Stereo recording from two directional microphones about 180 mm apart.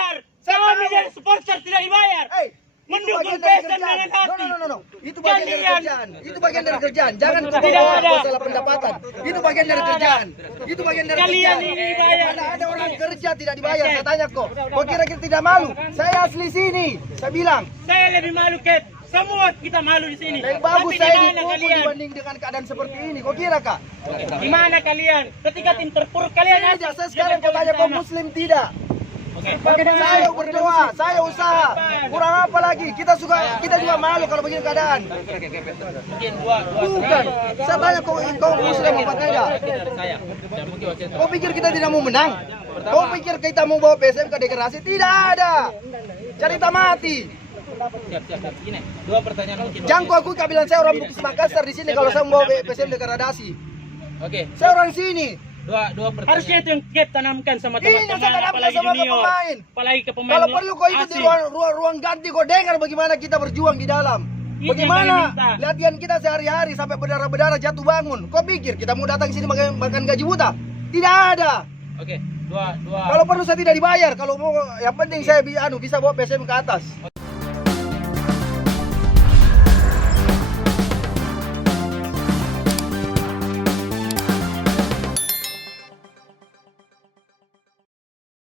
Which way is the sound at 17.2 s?
Centre (ahead or behind).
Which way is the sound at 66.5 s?
5° right (ahead or behind).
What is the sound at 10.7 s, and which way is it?
A man's voice, 75° left (ahead or behind).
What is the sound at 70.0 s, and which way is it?
Speech, 5° left (ahead or behind).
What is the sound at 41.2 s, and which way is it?
Speech, 25° left (ahead or behind).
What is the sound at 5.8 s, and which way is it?
A man's voice, 65° left (ahead or behind).